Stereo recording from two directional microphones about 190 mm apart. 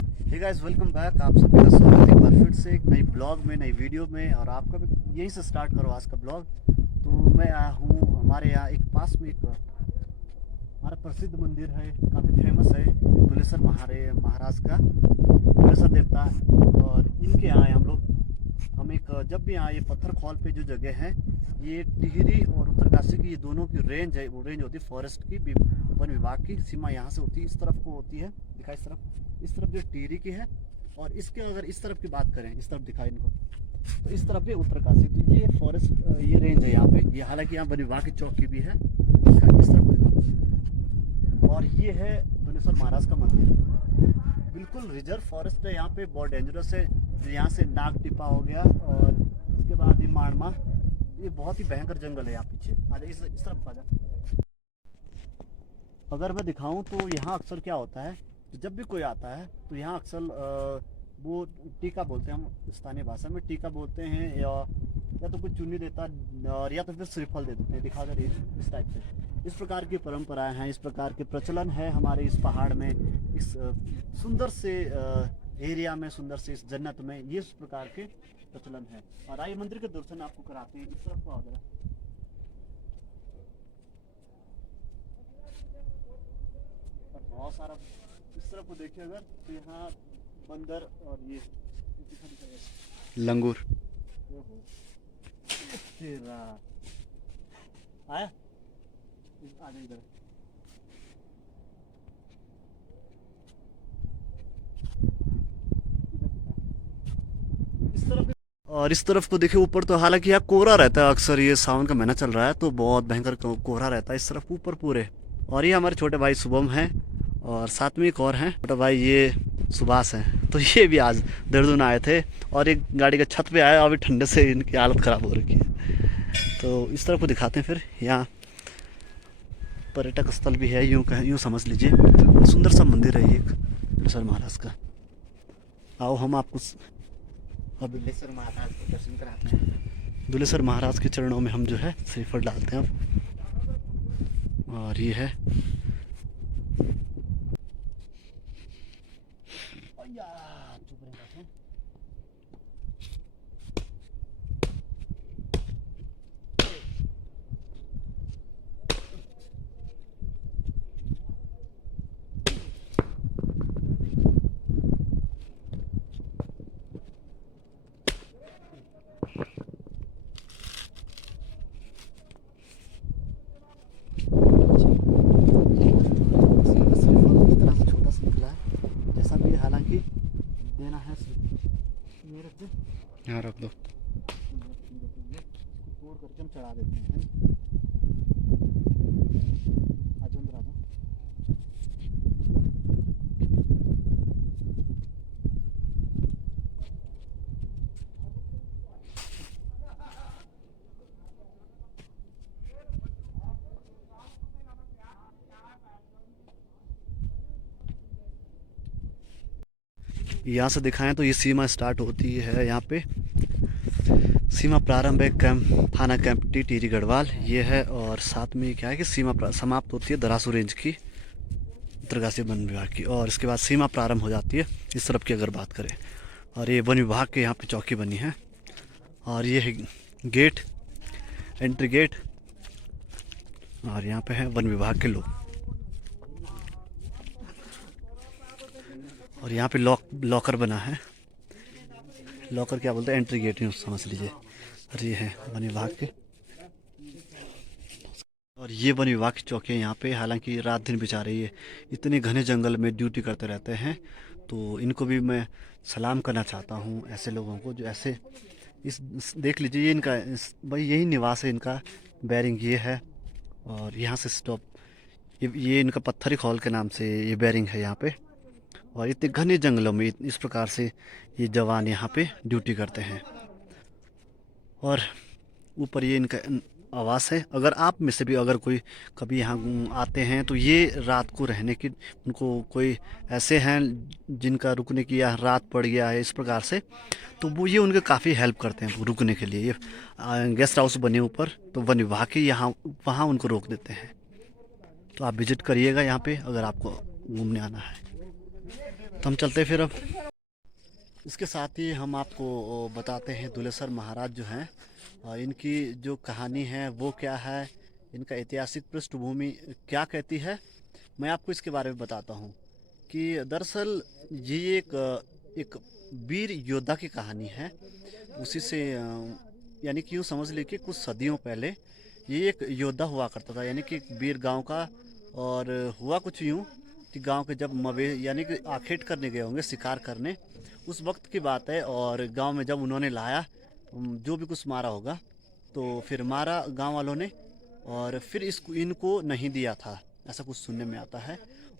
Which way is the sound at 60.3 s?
15° right (ahead or behind).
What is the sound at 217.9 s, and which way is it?
Speech, 15° left (ahead or behind).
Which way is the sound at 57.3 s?
15° right (ahead or behind).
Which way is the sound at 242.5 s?
10° right (ahead or behind).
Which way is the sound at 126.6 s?
10° left (ahead or behind).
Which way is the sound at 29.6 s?
45° right (ahead or behind).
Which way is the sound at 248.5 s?
Centre (ahead or behind).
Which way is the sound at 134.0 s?
25° right (ahead or behind).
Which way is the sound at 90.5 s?
15° left (ahead or behind).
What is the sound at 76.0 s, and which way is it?
Speech, 25° right (ahead or behind).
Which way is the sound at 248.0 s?
40° right (ahead or behind).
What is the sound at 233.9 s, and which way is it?
Speech, 10° right (ahead or behind).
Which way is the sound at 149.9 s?
Centre (ahead or behind).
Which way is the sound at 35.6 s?
35° right (ahead or behind).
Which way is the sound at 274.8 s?
5° right (ahead or behind).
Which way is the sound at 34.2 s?
25° right (ahead or behind).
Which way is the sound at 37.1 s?
40° right (ahead or behind).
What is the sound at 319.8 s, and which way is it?
A man's voice, centre (ahead or behind).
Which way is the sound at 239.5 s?
5° right (ahead or behind).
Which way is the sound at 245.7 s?
25° right (ahead or behind).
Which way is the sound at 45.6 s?
10° left (ahead or behind).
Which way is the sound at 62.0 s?
5° right (ahead or behind).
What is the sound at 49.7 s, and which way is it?
Speech, 20° left (ahead or behind).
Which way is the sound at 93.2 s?
5° left (ahead or behind).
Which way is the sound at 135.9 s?
10° right (ahead or behind).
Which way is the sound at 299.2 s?
Centre (ahead or behind).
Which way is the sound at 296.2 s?
5° right (ahead or behind).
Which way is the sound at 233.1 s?
15° left (ahead or behind).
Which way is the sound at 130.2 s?
15° right (ahead or behind).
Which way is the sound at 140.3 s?
5° right (ahead or behind).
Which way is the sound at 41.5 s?
5° left (ahead or behind).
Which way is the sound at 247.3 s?
40° right (ahead or behind).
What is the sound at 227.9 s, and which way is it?
Speech, 5° right (ahead or behind).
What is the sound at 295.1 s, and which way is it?
Speech, 5° right (ahead or behind).